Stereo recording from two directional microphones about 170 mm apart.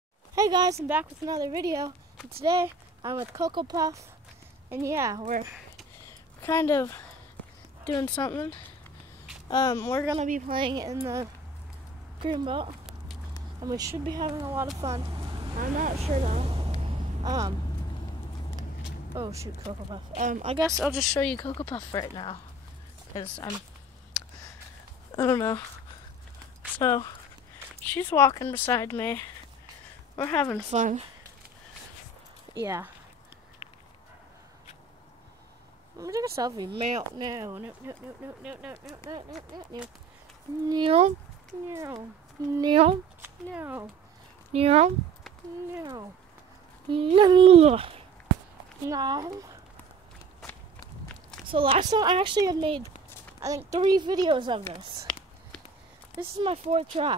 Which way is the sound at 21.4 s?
35° left (ahead or behind).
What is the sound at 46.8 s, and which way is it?
Speech, 30° right (ahead or behind).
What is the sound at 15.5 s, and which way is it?
Speech, 50° right (ahead or behind).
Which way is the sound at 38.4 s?
5° right (ahead or behind).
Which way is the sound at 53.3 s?
20° right (ahead or behind).